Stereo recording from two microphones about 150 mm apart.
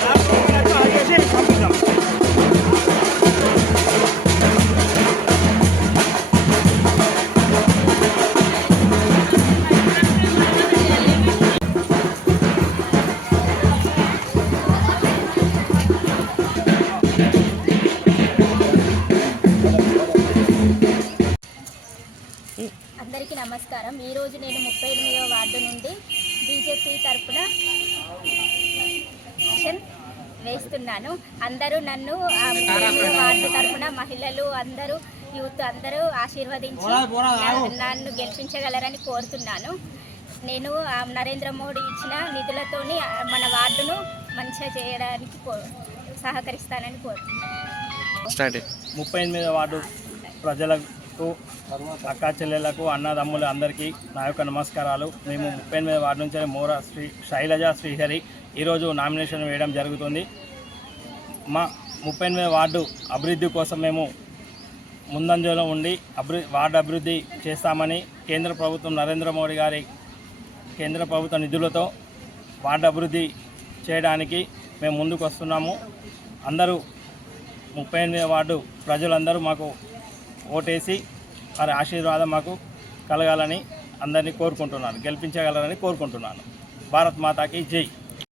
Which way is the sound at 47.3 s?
10° right (ahead or behind).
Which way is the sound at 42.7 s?
10° left (ahead or behind).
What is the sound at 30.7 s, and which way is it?
Speech, 10° left (ahead or behind).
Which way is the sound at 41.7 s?
15° right (ahead or behind).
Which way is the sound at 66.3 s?
10° left (ahead or behind).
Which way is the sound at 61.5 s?
5° left (ahead or behind).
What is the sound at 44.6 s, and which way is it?
Speech, 10° left (ahead or behind).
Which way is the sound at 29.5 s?
15° left (ahead or behind).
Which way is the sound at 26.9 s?
10° left (ahead or behind).